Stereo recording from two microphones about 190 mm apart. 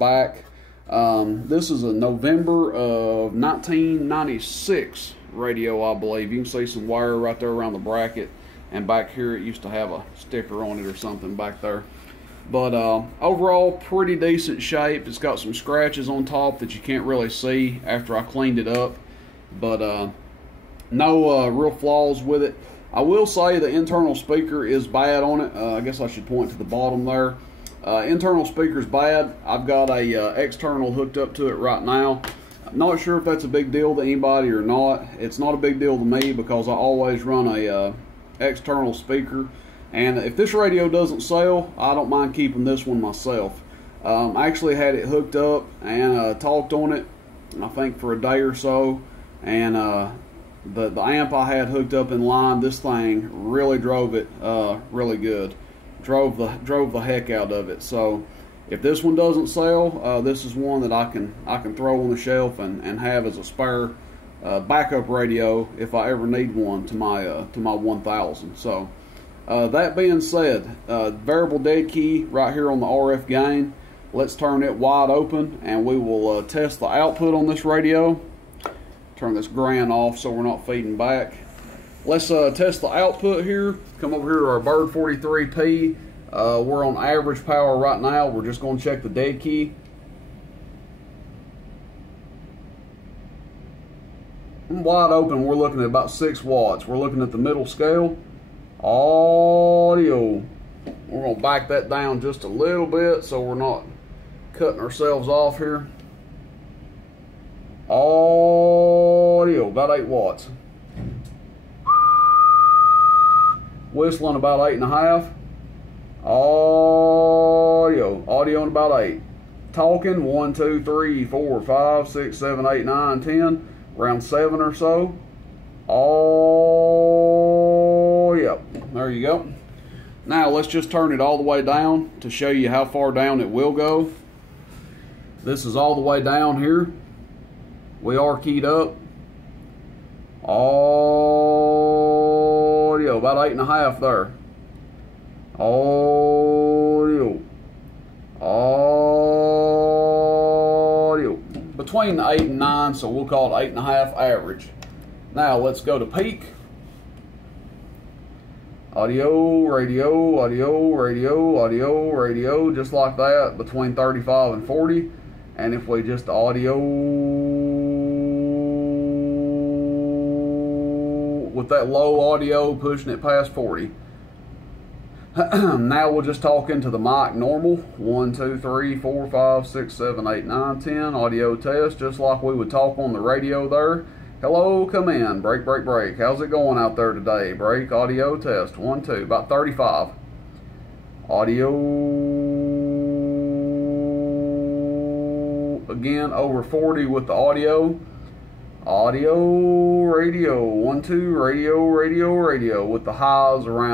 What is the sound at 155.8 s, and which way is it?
Speech, 5° left (ahead or behind).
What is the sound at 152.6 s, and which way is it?
Music, 35° left (ahead or behind).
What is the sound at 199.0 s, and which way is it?
Speech, 5° left (ahead or behind).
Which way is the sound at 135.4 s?
15° left (ahead or behind).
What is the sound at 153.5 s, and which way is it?
A man's voice, 5° left (ahead or behind).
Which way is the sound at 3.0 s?
25° right (ahead or behind).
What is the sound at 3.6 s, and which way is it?
Speech, 5° right (ahead or behind).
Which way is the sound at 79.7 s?
5° right (ahead or behind).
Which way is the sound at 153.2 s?
35° left (ahead or behind).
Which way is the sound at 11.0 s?
Centre (ahead or behind).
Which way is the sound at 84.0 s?
5° left (ahead or behind).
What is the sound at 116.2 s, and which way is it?
Speech, 15° left (ahead or behind).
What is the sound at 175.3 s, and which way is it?
Speech, 5° left (ahead or behind).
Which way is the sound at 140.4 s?
15° left (ahead or behind).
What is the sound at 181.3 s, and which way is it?
Speech, 5° left (ahead or behind).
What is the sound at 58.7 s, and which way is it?
Speech, 10° right (ahead or behind).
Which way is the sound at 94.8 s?
15° left (ahead or behind).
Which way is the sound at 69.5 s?
10° right (ahead or behind).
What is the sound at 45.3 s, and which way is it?
Speech, 15° right (ahead or behind).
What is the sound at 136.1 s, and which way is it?
A man's voice, 15° left (ahead or behind).